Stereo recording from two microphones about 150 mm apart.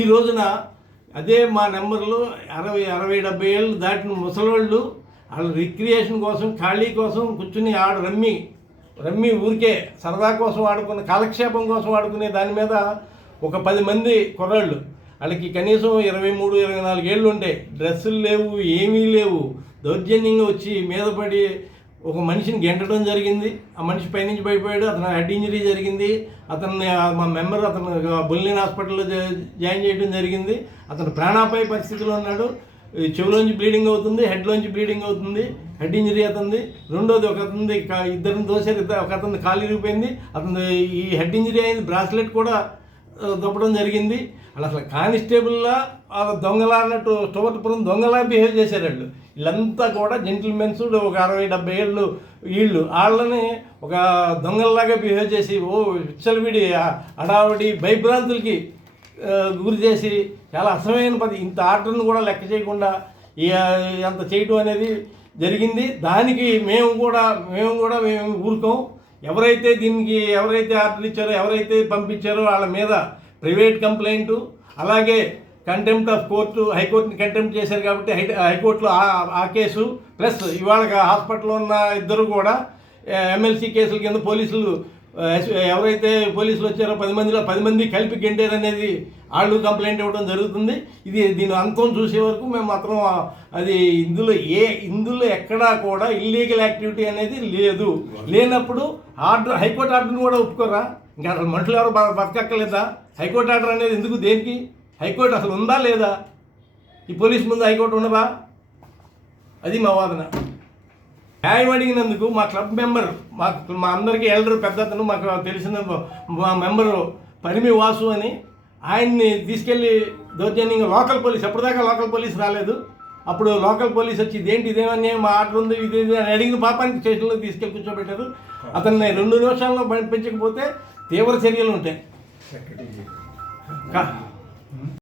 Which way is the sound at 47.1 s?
5° right (ahead or behind).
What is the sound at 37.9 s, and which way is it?
Speech, 15° right (ahead or behind).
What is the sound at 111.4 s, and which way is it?
Speech, 10° right (ahead or behind).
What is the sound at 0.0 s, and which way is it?
A man's voice, 15° right (ahead or behind).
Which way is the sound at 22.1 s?
15° right (ahead or behind).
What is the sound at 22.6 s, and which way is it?
Speech, 5° right (ahead or behind).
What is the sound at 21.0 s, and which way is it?
A man's voice, centre (ahead or behind).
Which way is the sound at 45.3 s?
10° right (ahead or behind).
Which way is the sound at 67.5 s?
15° right (ahead or behind).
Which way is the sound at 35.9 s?
15° right (ahead or behind).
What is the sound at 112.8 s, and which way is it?
A man's voice, 10° right (ahead or behind).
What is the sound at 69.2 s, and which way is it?
A man's voice, 10° right (ahead or behind).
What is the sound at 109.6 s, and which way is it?
A man's voice, 5° right (ahead or behind).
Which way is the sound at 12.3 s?
10° right (ahead or behind).